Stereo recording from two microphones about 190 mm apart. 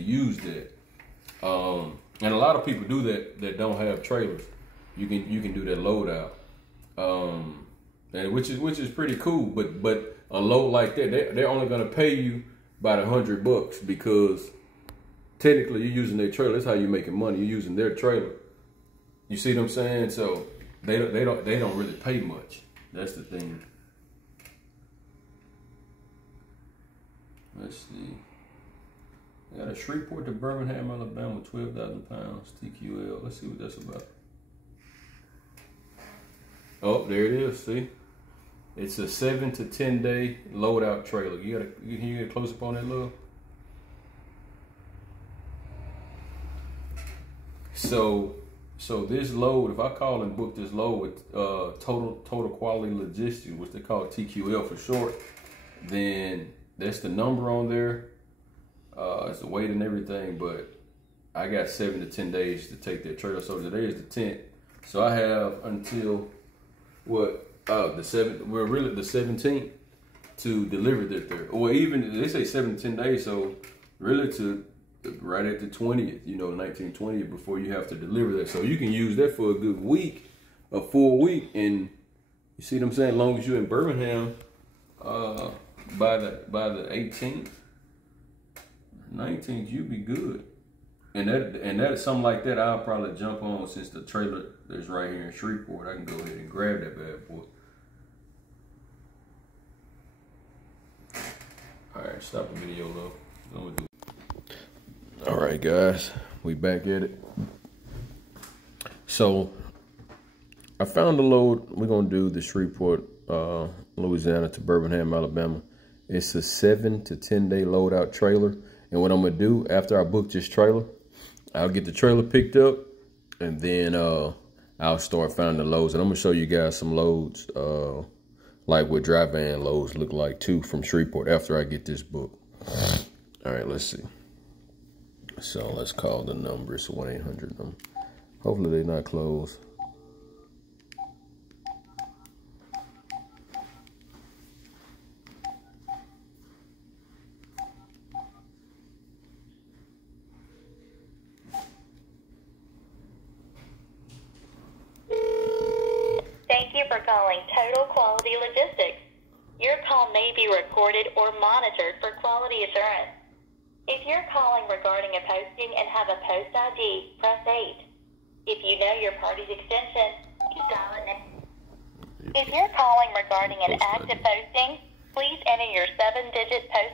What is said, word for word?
use that. Um, and a lot of people do that that don't have trailers. You can you can do that load out, um, and which is which is pretty cool. But but a load like that, they they're only gonna pay you about a hundred bucks because technically you're using their trailer. That's how you're making money. You're using their trailer. You see what I'm saying? So they don't they don't they don't really pay much. That's the thing. Let's see. I got a Shreveport to Birmingham, Alabama, twelve thousand pounds, T Q L. Let's see what that's about. Oh, there it is, see? It's a seven to ten day load out trailer. You gotta, can you get close up on that little? So, so this load, if I call and book this load with uh, Total Total Quality Logistics, which they call T Q L for short, then that's the number on there. Uh, it's the weight and everything, but I got seven to ten days to take that trailer. So today is the tenth. So I have until what? Uh, the seventh. We're really the seventeenth to deliver that there. Or even they say seven to ten days. So really to right at the twentieth, you know, nineteen twentieth before you have to deliver that. So you can use that for a good week, a full week, and you see what I'm saying. As long as you're in Birmingham, uh, by the by the eighteenth. nineteenth, you be good, and that and that's something like that. I'll probably jump on since the trailer is right here in Shreveport. I can go ahead and grab that bad boy. All right, stop the video though. I'm gonna do it. All right, guys, we back at it. So I found the load. We're gonna do the Shreveport, uh, Louisiana to Birmingham, Alabama. It's a seven to ten day load out trailer. And what I'm gonna do after I book this trailer, I'll get the trailer picked up, and then uh, I'll start finding the loads. And I'm gonna show you guys some loads, uh, like what dry van loads look like too from Shreveport after I get this book. All right, let's see. So let's call the number. It's one eight hundred number. Hopefully they're not closed. For calling Total Quality Logistics. Your call may be recorded or monitored for quality assurance. If you're calling regarding a posting and have a post I D, press eight. If you know your party's extension, please dial it now. If you're calling regarding an active posting, please enter your seven digit post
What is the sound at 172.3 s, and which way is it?
A woman's voice, 15° left (ahead or behind).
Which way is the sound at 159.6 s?
30° left (ahead or behind).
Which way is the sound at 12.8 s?
15° left (ahead or behind).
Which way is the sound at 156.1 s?
45° left (ahead or behind).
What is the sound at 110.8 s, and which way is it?
Speech, 15° left (ahead or behind).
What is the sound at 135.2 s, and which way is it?
Speech, 20° left (ahead or behind).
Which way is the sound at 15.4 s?
15° left (ahead or behind).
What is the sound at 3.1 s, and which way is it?
A man's voice, 10° left (ahead or behind).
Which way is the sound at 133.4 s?
5° left (ahead or behind).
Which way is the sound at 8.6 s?
15° left (ahead or behind).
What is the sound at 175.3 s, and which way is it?
A woman's voice, centre (ahead or behind).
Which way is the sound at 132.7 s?
25° left (ahead or behind).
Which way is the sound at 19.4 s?
15° left (ahead or behind).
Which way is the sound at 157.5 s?
50° left (ahead or behind).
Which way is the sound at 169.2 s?
30° left (ahead or behind).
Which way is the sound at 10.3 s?
15° left (ahead or behind).